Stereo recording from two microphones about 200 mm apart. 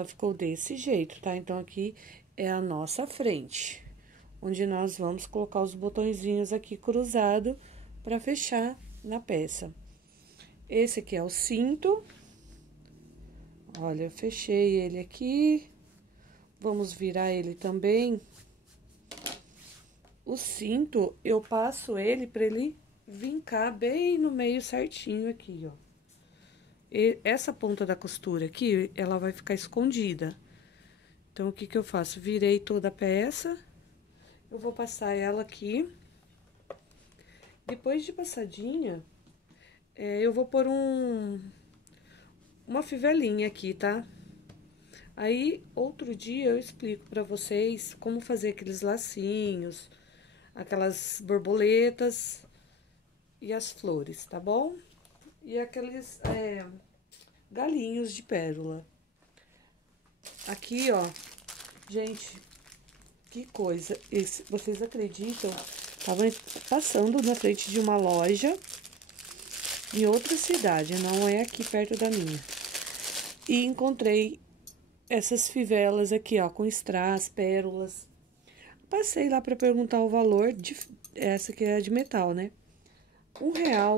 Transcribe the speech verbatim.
Ficou desse jeito, tá? Então, aqui é a nossa frente, onde nós vamos colocar os botõezinhos aqui cruzado pra fechar na peça. Esse aqui é o cinto. Olha, eu fechei ele aqui. Vamos virar ele também. O cinto, eu passo ele pra ele vincar bem no meio certinho aqui, ó. E essa ponta da costura aqui, ela vai ficar escondida. Então, o que que eu faço? Virei toda a peça, eu vou passar ela aqui. Depois de passadinha, é, eu vou pôr um, uma fivelinha aqui, tá? Aí, outro dia, eu explico pra vocês como fazer aqueles lacinhos, aquelas borboletas e as flores, tá bom? E aqueles é, galinhos de pérola. Aqui, ó, gente, que coisa. Esse, vocês acreditam? Tava passando na frente de uma loja em outra cidade, não é aqui perto da minha. E encontrei essas fivelas aqui, ó, com strass, pérolas. Passei lá pra perguntar o valor de... Essa aqui é de metal, né? Um real.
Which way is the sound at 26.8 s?
60° left (ahead or behind).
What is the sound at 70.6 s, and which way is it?
A woman's voice, 45° right (ahead or behind).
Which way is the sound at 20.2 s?
45° right (ahead or behind).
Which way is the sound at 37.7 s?
55° left (ahead or behind).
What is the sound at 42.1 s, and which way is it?
Speech, 60° left (ahead or behind).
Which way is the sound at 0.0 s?
40° right (ahead or behind).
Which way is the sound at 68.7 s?
Centre (ahead or behind).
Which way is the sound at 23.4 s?
50° left (ahead or behind).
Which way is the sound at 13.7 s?
45° right (ahead or behind).